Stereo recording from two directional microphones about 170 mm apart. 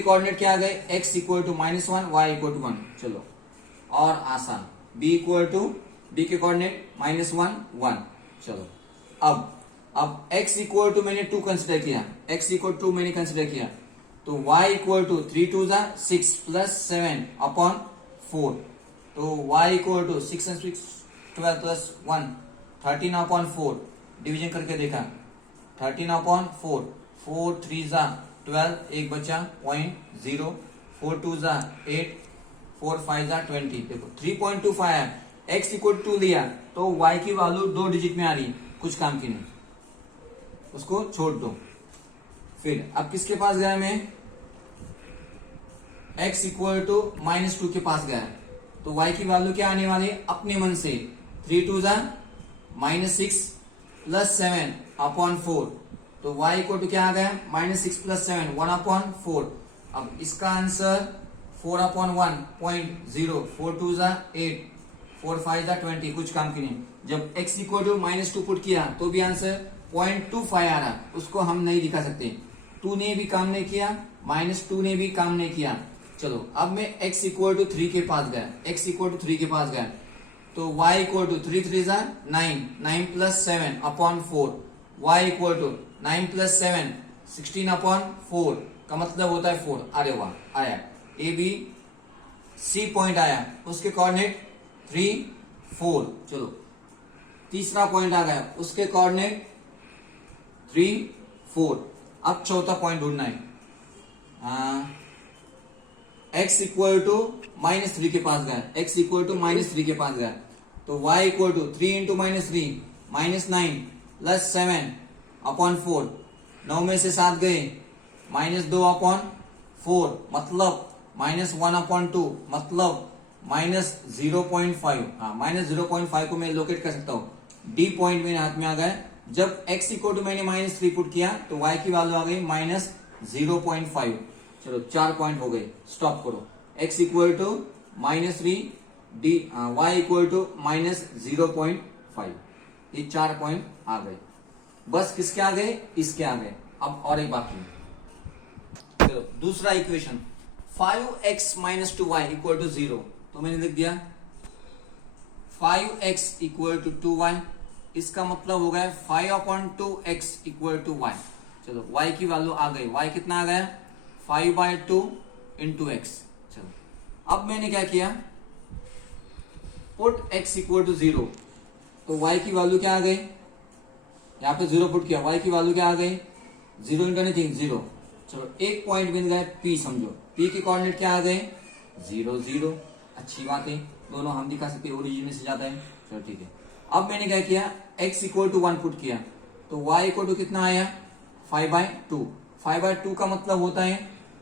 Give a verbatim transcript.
Coordinate क्या आ गए, x equal to minus one, Y equal to one. चलो और आसान, b इक्वल टू b के कोऑर्डिनेट माइनस वन वन। चलो अब अब x इक्वल टू मैंने टू कंसिडर किया, x इक्वल टू मैंने कंसिडर किया, तो y equal to three to जा six plus seven upon four, तो y equal to six and six twelve plus one thirteen upon four. Division करके देखा, thirteen upon four, four three जा twelve, एक बचा पॉइंट जीरो, फोर टू जा eight, four five जा twenty. देखो three point two five है, x equal to लिया तो y की वैल्यू दो डिजिट में आ रही, कुछ काम की नहीं, उसको छोड़ दो। फिर अब किसके पास गया मैं, x equal to minus two के पास गया, तो y की वैल्यू क्या आने वाली है अपने मन से, थ्री टू जा minus six plus seven upon four, तो y इक्वल टू क्या आ गया minus six plus seven, one upon four. अब इसका answer four upon one point zero, four to जा एट, फोर फाइव जा ट्वेंटी, कुछ काम की नहीं। जब x equal to minus two put किया तो भी आंसर पॉइंट टू फाइव आ रहा, उसको हम नहीं दिखा सकते, टू ने भी काम नहीं किया, माइनस टू ने भी काम नहीं किया। चलो अब मैं x इक्वल टू थ्री के पास गया, x इक्वल टू थ्री के पास गया, तो y equal to three three जा nine, nine plus seven upon four, y equal to nine plus seven sixteen upon four का मतलब होता है फोर। अरे वाह आया, ए बी सी पॉइंट आया, उसके कोऑर्डिनेट थ्री फोर। चलो तीसरा पॉइंट आ गया, उसके कोऑर्डिनेट थ्री फोर। अब चौथा पॉइंट ढूंढना है, x equal to minus three के पास गया, x equal to minus three के पास गया, तो y equal to three into minus three minus nine plus seven upon four, नौ में से सात गए, माइनस दो अपॉन फोर मतलब माइनस वन अपॉन टू मतलब माइनस जीरो पॉइंट फाइव। हाँ माइनस जीरो पॉइंट फाइव को मैं लोकेट कर सकता हूँ, डी पॉइंट मेरे हाथ में आ गया। जब x इक्वल टू मैंने माइनस थ्री पुट किया तो y की वैल्यू आ गई माइनस जीरो पॉइंट फाइव। चलो चार पॉइंट हो गए, स्टॉप करो। x equal to minus three, D Y equal to minus zero point five, ये चार पॉइंट आ गए। बस किसके आ गए, इसके आ गए। अब और एक बाकी, चलो दूसरा equation, five x minus two Y equal to zero, तो मैंने लिख दिया five x equal to to Y, इसका मतलब हो गया five upon two x equal to Y. चलो y की वैल्यू आ गई, y कितना आ गया five by two into x. चलो अब मैंने क्या किया, put x equal to zero, तो y की वैल्यू क्या आ गई, यहाँ पे जीरो पुट किया, y की वैल्यू क्या आ गई जीरो इंटू एनीथिंग जीरो। चलो एक पॉइंट मिल गया p, समझो p के कोऑर्डिनेट क्या आ गए जीरो जीरो। अच्छी बात है, दोनों हम दिखा सकते, ओरिजिन से जाता है। चलो ठीक है, अब मैंने क्या किया x equal to one put किया, तो y इक्वल टू कितना आया five by two. Five by two का मतलब होता है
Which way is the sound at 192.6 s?
20° right (ahead or behind).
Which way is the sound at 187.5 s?
20° right (ahead or behind).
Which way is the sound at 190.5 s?
20° right (ahead or behind).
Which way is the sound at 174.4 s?
30° right (ahead or behind).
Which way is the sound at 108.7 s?
30° right (ahead or behind).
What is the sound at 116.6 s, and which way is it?
A man's voice, 20° right (ahead or behind).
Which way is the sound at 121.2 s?
20° right (ahead or behind).